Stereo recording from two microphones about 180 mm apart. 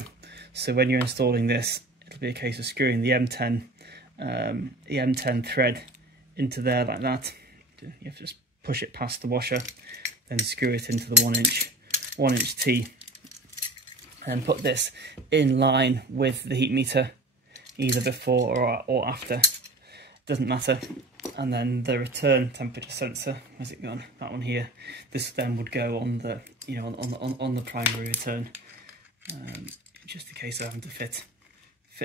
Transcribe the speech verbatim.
So when you're installing this, it'll be a case of screwing the M ten, um, the M ten thread into there like that. You have to just push it past the washer, then screw it into the one inch, one inch T, and put this in line with the heat meter, either before or, or after, doesn't matter. And then the return temperature sensor, where's it gone? That one here. This then would go on the, you know, on on on the primary return. Um, just a case of having to fit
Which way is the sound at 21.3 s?
65° right (ahead or behind).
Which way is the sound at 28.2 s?
50° right (ahead or behind).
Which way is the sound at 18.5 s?
60° right (ahead or behind).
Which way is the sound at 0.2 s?
70° right (ahead or behind).